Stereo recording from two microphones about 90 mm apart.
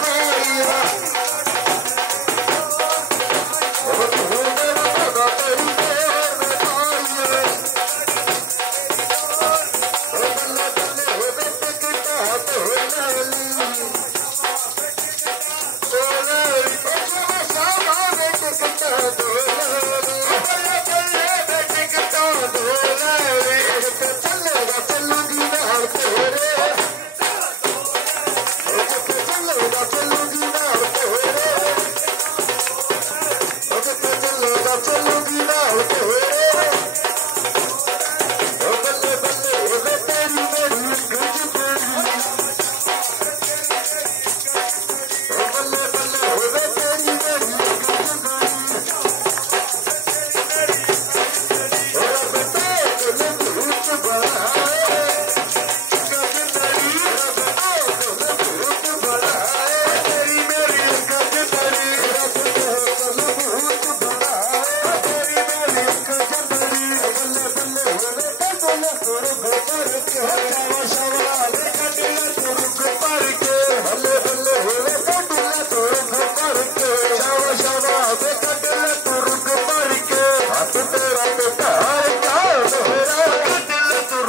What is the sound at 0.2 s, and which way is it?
Music, 35° right (ahead or behind).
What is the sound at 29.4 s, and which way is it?
Music, 35° right (ahead or behind).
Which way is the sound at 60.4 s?
40° right (ahead or behind).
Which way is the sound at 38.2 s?
35° right (ahead or behind).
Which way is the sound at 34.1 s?
40° right (ahead or behind).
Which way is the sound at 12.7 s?
30° right (ahead or behind).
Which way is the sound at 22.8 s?
30° right (ahead or behind).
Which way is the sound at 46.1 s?
35° right (ahead or behind).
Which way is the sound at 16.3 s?
35° right (ahead or behind).